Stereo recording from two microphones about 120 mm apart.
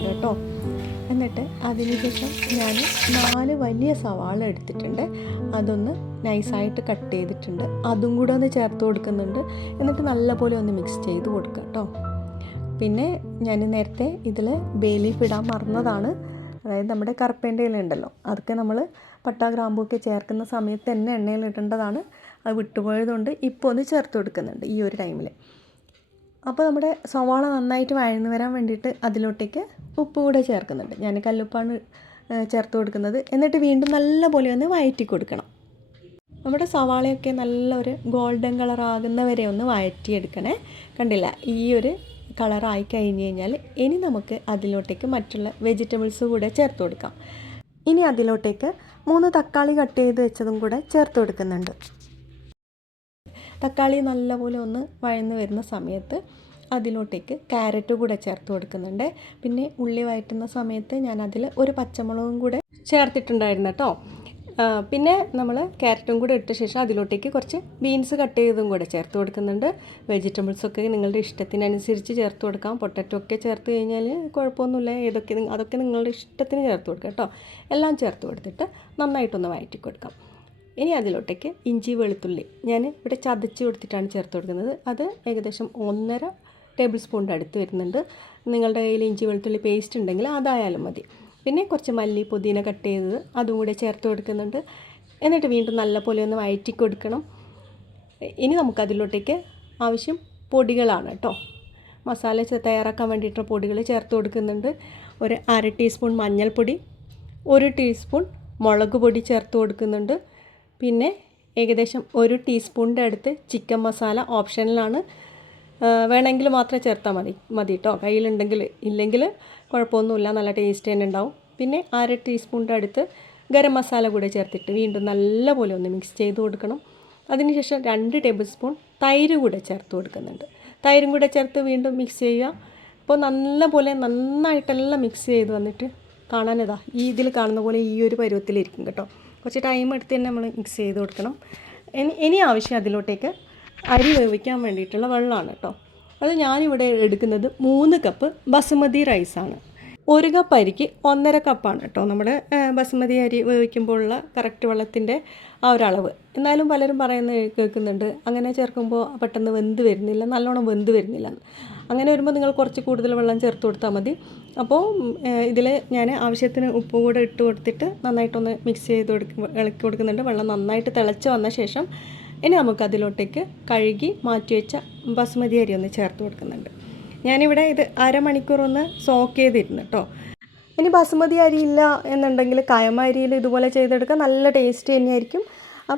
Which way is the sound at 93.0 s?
40° left (ahead or behind).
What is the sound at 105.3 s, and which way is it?
Speech, 75° left (ahead or behind).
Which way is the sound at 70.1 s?
40° left (ahead or behind).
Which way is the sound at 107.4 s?
45° left (ahead or behind).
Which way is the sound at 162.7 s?
45° left (ahead or behind).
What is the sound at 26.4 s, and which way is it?
A woman's voice, 25° left (ahead or behind).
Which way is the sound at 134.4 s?
45° left (ahead or behind).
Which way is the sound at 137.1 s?
30° left (ahead or behind).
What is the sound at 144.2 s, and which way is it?
A woman's voice, 60° left (ahead or behind).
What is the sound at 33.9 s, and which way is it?
A woman's voice, 65° left (ahead or behind).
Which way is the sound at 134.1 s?
30° left (ahead or behind).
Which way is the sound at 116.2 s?
45° left (ahead or behind).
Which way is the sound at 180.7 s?
25° left (ahead or behind).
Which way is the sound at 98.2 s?
40° left (ahead or behind).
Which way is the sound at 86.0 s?
40° left (ahead or behind).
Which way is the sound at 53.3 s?
50° left (ahead or behind).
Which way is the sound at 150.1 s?
50° left (ahead or behind).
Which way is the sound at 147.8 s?
60° left (ahead or behind).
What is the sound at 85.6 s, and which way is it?
Speech, 25° left (ahead or behind).